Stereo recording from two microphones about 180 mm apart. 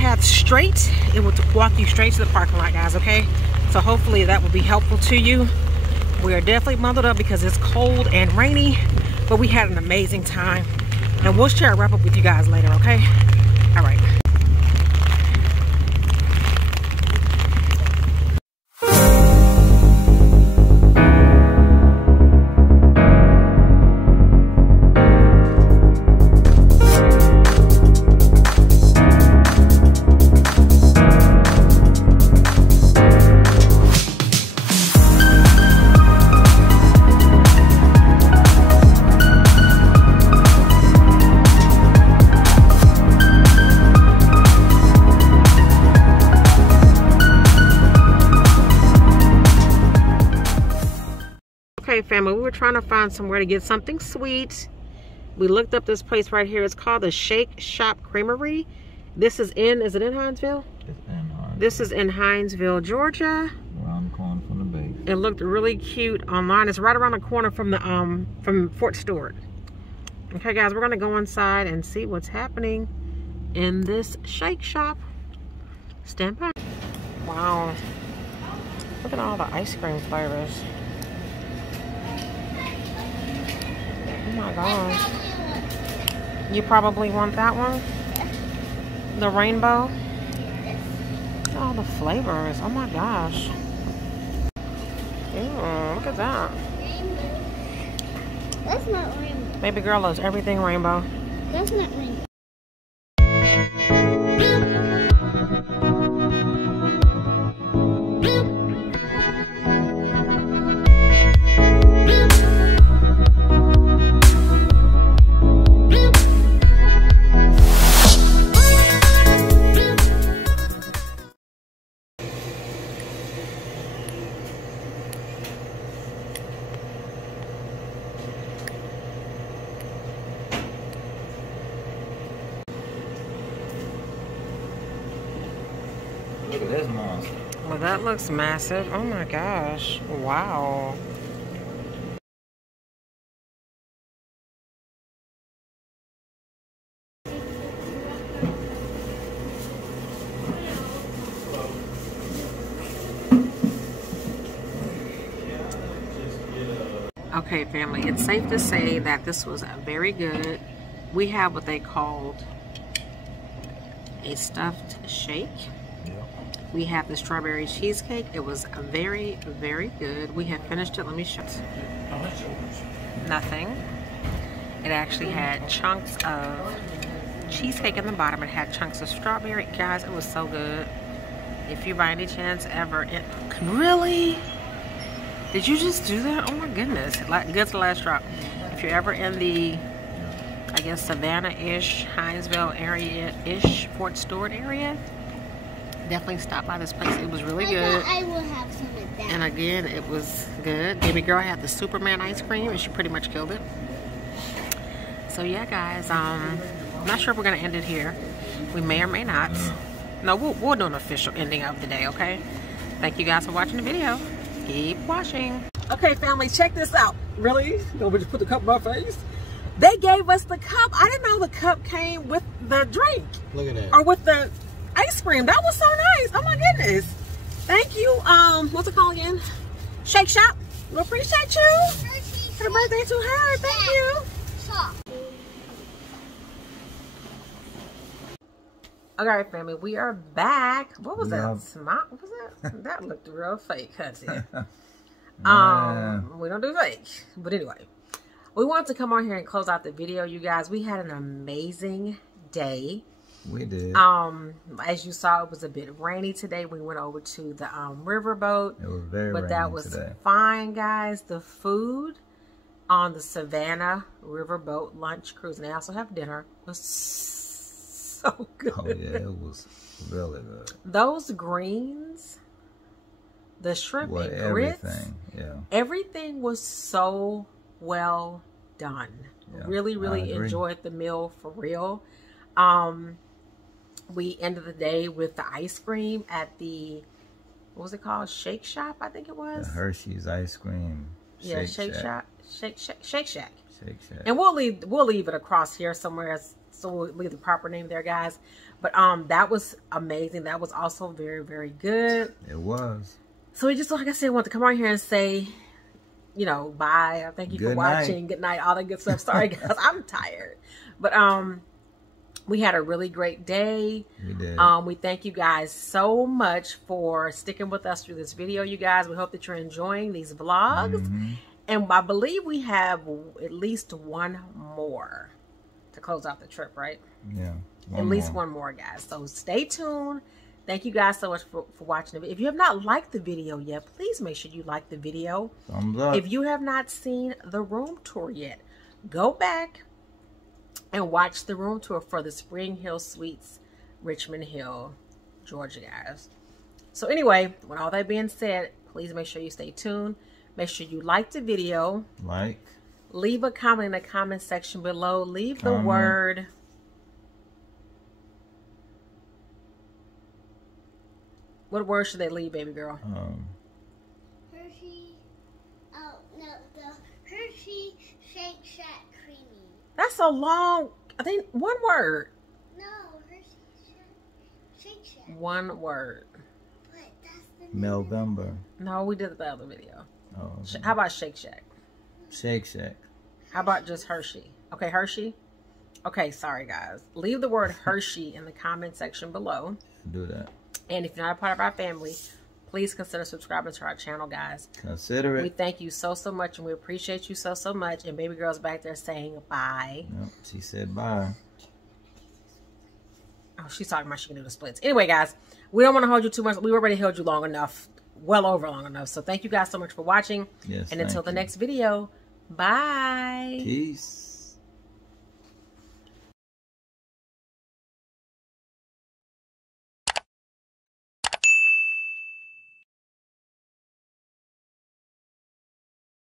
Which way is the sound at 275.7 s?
5° right (ahead or behind).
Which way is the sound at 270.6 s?
5° right (ahead or behind).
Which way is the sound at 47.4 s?
Centre (ahead or behind).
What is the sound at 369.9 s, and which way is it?
A woman's voice, centre (ahead or behind).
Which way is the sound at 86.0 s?
15° left (ahead or behind).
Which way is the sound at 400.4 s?
20° left (ahead or behind).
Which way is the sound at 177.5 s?
10° left (ahead or behind).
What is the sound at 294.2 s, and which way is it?
Speech, centre (ahead or behind).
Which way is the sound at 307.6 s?
20° left (ahead or behind).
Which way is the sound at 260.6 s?
Centre (ahead or behind).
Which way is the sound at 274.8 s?
20° left (ahead or behind).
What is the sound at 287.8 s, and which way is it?
Speech, 5° right (ahead or behind).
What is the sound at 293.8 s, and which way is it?
Speech, 20° left (ahead or behind).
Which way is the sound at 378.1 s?
20° left (ahead or behind).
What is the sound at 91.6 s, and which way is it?
Speech, 10° left (ahead or behind).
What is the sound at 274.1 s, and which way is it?
Speech, 20° left (ahead or behind).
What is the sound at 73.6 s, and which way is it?
Speech, 5° right (ahead or behind).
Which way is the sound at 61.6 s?
Centre (ahead or behind).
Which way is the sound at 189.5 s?
15° left (ahead or behind).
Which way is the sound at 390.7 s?
Centre (ahead or behind).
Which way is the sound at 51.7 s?
5° right (ahead or behind).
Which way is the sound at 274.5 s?
Centre (ahead or behind).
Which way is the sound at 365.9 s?
25° left (ahead or behind).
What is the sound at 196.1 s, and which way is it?
Speech, 15° left (ahead or behind).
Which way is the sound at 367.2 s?
55° left (ahead or behind).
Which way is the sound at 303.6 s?
5° right (ahead or behind).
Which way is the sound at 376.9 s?
50° left (ahead or behind).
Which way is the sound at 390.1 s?
20° left (ahead or behind).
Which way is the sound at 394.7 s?
20° left (ahead or behind).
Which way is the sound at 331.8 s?
Centre (ahead or behind).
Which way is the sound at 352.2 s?
20° left (ahead or behind).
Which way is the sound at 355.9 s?
Centre (ahead or behind).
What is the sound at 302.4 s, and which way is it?
Speech, 15° left (ahead or behind).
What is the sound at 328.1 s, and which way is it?
Speech, centre (ahead or behind).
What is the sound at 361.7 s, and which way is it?
A woman's voice, centre (ahead or behind).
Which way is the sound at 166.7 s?
10° left (ahead or behind).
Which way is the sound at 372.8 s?
50° left (ahead or behind).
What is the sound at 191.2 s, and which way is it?
Speech, 10° left (ahead or behind).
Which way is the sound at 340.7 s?
Centre (ahead or behind).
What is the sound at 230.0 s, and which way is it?
Speech, 10° left (ahead or behind).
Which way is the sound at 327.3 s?
15° left (ahead or behind).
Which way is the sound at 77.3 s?
10° left (ahead or behind).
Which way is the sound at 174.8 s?
10° left (ahead or behind).